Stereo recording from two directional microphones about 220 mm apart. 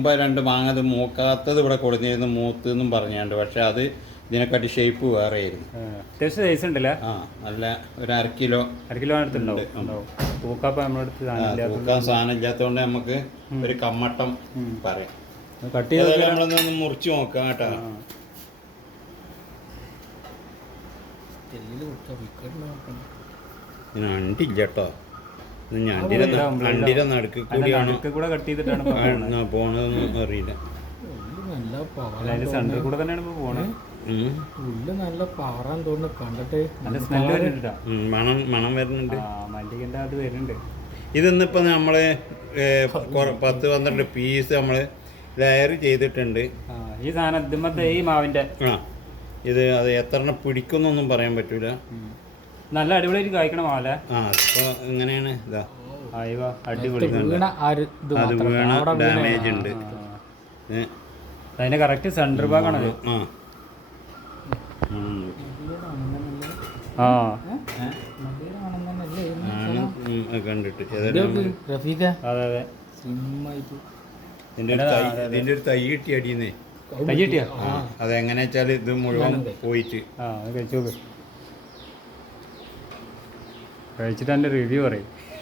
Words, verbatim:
മുമ്പ് രണ്ട് മാങ്ങ അത് മൂക്കാത്തത് ഇവിടെ കൊടുത്തിരുന്നു മൂത്തെന്നും പറഞ്ഞാണ്ട്, പക്ഷെ അത് ഇതിനെക്കാട്ടി ഷേപ്പ് വേറെ ആയിരുന്നു. അത്യാവശ്യം സൈസ് ഉണ്ടല്ലേ? ആ, നല്ല ഒരു അര കിലോ അര കിലോ അടുത്തുണ്ടാവും. തൂക്കാൻ സാധനം ഇല്ലാത്തതുകൊണ്ട് നമുക്ക് ഒരു കമ്മട്ടം പറയാം. കട്ട് ചെയ്ത് നമ്മളൊന്ന് മുറിച്ച് നോക്കാം കേട്ടോ. അണ്ടില്ല കേട്ടോ, അണ്ടിയുടെ നടുക്ക് കൂടിയാണ് പോണതെന്ന് അറിയില്ല. സെന്ററിൽ കൂടെ തന്നെയാണ് ഇപ്പൊ പോണത്. ഉള്ളിൽ നല്ല പാറാൻ തോന്നുന്നു കണ്ടിട്ട്. നല്ല സ്മെല്ല് വരുന്നുണ്ട്, മണം മണം വരുന്നുണ്ട്, മല്ലികന്റെ അത് വരുന്നുണ്ട്. ഇതൊന്നിപ്പോ നമ്മള് പത്ത് പന്ത്രണ്ട് പീസ് നമ്മള് ലെയർ ചെയ്തിട്ടുണ്ട്. ഈ സാധനം ഇതുമത്തെ ഈ മാവിന്റെ ആ ഇത് അത് എത്ര പിടിക്കുന്നൊന്നും പറയാൻ പറ്റൂല. നല്ല അടിപൊളിയായിട്ട് കായ്ക്കണ മാവല്ലേ? ആ അപ്പൊ എങ്ങനെയാണ് ഇതാ അടിപൊളി ഡാമേജ് ഉണ്ട്. അതിന്റെ കറക്റ്റ് സെന്റർ ഭാഗമാണത്. ആ കണ്ടിട്ട് അതെ അതെ ഇതിന്റെ ഒരു തൈ കിട്ടി അടിയുന്നേ. തൈ കിട്ടിയാ അതെങ്ങനെ വെച്ചാൽ ഇത് മുഴുവൻ പോയിട്ട് കഴിച്ചു കഴിച്ചിട്ട് എൻ്റെ റിവ്യൂ പറയും.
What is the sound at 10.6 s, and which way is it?
Speech, 5° left (ahead or behind).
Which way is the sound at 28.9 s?
55° left (ahead or behind).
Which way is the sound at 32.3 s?
10° left (ahead or behind).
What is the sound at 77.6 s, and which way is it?
A man's voice, 55° left (ahead or behind).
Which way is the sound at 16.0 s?
35° left (ahead or behind).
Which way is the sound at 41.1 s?
50° left (ahead or behind).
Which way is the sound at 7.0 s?
25° left (ahead or behind).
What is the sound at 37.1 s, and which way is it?
A man's voice, 10° left (ahead or behind).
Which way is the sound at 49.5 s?
55° left (ahead or behind).